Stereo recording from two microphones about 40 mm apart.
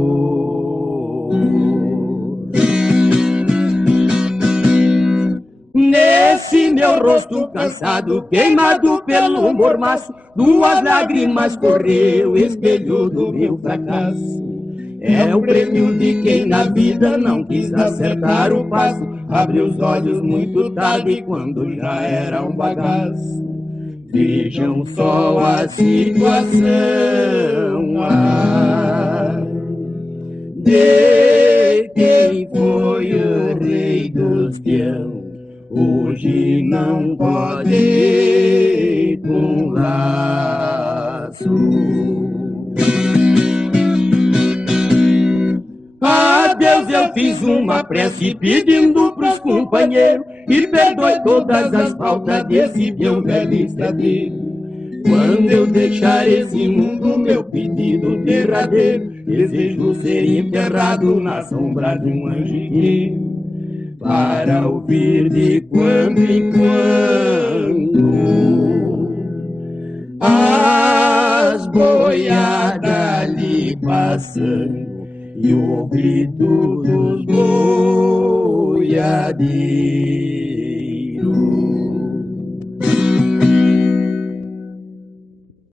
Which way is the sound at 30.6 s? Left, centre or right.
Right.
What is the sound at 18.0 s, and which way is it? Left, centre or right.
Mantra, right.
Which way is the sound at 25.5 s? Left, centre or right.
Right.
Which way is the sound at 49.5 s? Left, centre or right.
Right.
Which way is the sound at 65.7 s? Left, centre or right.
Right.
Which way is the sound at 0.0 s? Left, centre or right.
Right.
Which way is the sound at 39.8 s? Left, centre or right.
Right.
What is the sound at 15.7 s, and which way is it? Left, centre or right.
Mantra, right.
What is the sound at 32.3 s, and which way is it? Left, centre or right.
Music, right.